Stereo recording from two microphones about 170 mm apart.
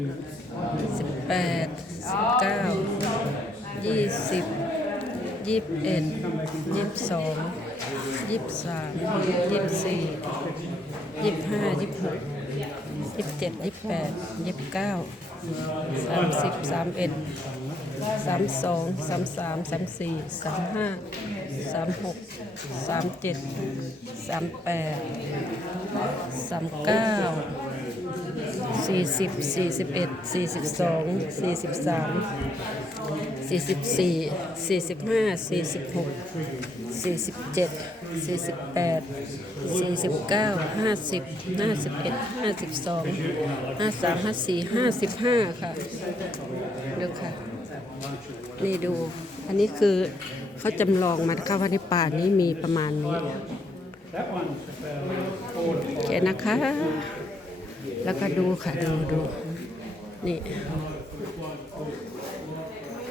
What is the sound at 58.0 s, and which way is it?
A woman's voice, 5° left (ahead or behind).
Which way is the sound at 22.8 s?
15° left (ahead or behind).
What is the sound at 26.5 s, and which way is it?
A woman's voice, 25° right (ahead or behind).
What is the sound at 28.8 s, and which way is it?
A woman's voice, 25° right (ahead or behind).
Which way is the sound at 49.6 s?
Centre (ahead or behind).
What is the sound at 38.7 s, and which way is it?
A woman's voice, 20° right (ahead or behind).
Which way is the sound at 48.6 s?
10° right (ahead or behind).